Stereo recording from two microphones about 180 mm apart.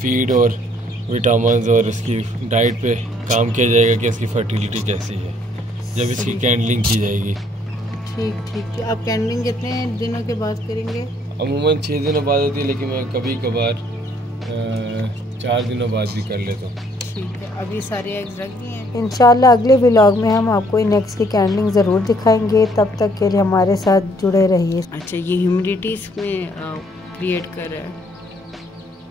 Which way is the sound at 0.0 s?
45° right (ahead or behind).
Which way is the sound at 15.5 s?
80° right.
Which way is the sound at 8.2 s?
20° left (ahead or behind).